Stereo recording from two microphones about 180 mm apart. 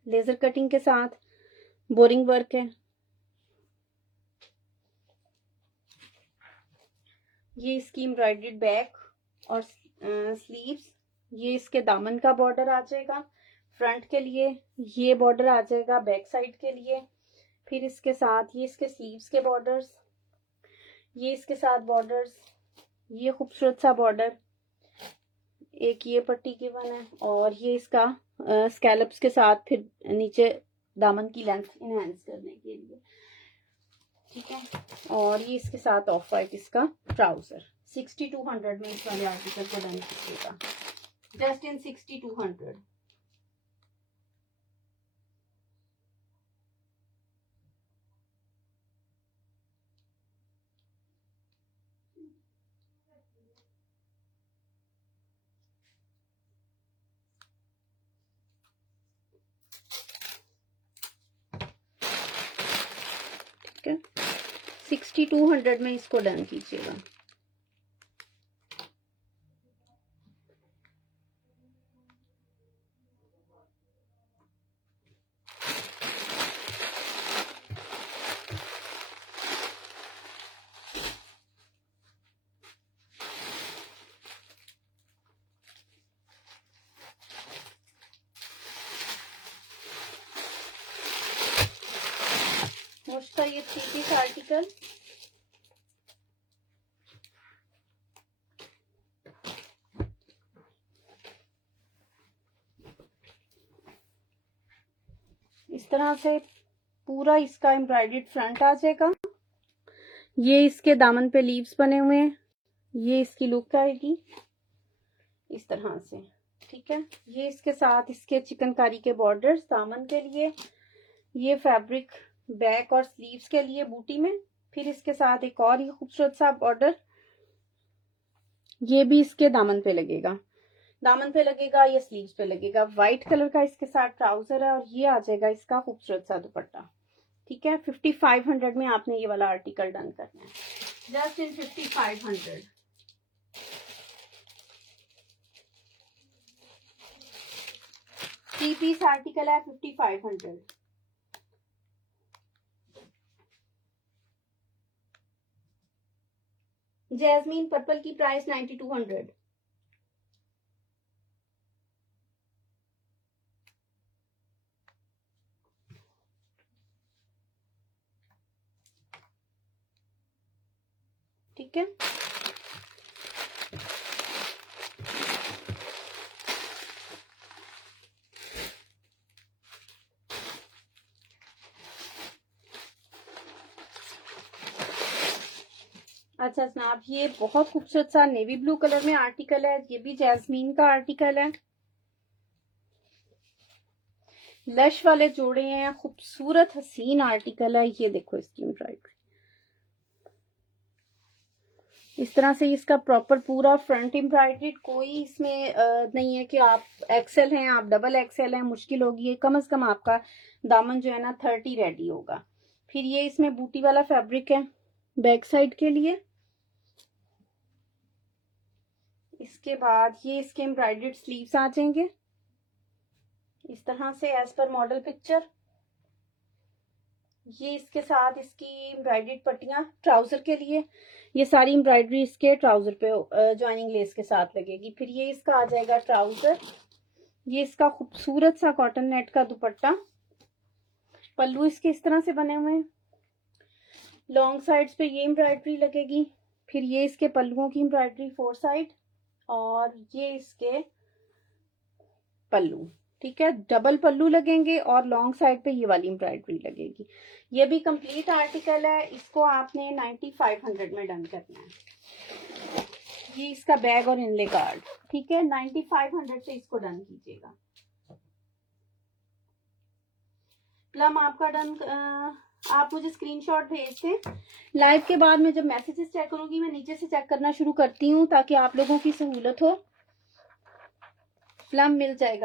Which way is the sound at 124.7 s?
40° right (ahead or behind).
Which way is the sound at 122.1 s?
40° right (ahead or behind).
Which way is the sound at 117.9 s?
40° right (ahead or behind).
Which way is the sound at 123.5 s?
25° right (ahead or behind).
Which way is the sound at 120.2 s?
25° right (ahead or behind).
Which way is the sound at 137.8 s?
45° right (ahead or behind).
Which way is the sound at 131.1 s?
50° right (ahead or behind).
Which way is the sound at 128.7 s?
20° right (ahead or behind).